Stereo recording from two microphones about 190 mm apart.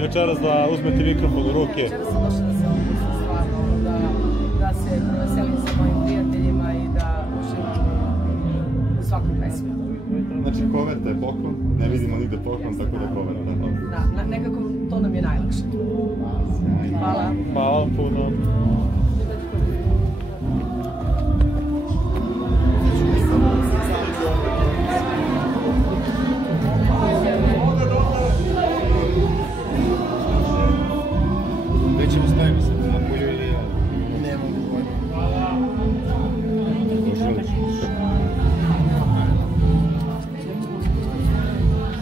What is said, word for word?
Večeras da uzmete mikrofon u ruke. Večeras sam došla da se opustim stvarno, da, da se proveselim sa mojim prijateljima i da uživam u svakom pesmu. Znači koverte poklon, ne vidimo nigde poklon, tako da koverte. Da, nekako to nam je najlakše. Hvala. Hvala puno. Ćemo staviti se na polju ili ja? Ne mogu pojma. Hvala.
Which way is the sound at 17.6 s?
40° left (ahead or behind).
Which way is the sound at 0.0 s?
35° left (ahead or behind).